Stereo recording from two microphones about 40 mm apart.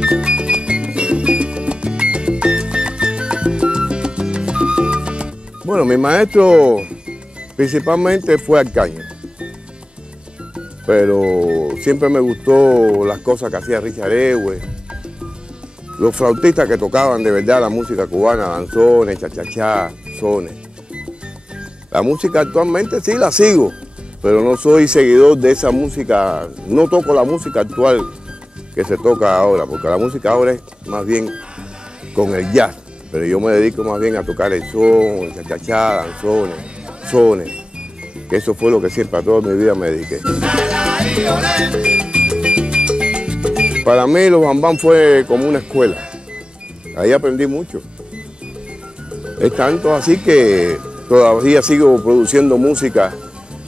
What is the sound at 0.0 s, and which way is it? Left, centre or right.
Music, right.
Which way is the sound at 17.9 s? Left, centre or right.
Right.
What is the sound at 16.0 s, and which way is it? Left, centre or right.
Speech, right.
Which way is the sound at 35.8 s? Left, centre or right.
Right.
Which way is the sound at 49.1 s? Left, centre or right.
Right.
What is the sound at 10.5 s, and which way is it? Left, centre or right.
Speech, right.